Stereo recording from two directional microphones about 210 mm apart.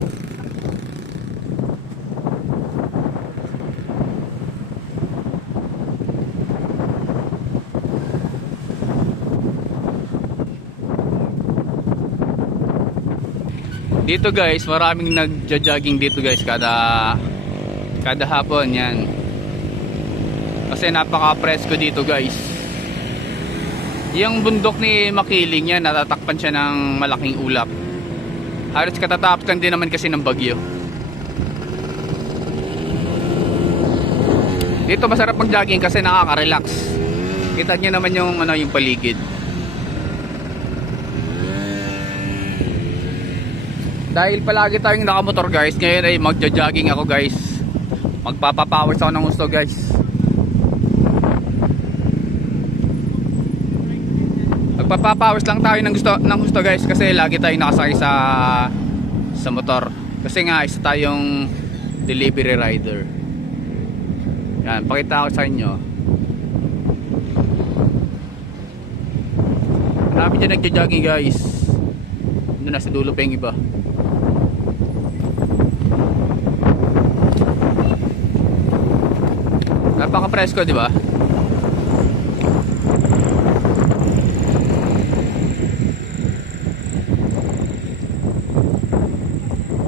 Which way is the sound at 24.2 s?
5° left (ahead or behind).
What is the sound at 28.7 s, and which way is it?
A man's voice, centre (ahead or behind).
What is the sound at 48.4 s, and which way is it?
Speech, 5° right (ahead or behind).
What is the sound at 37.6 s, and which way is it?
Speech, 10° left (ahead or behind).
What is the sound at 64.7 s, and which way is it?
Speech, 10° left (ahead or behind).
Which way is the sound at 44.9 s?
10° right (ahead or behind).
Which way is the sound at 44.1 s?
20° right (ahead or behind).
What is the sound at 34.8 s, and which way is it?
A man's voice, 5° left (ahead or behind).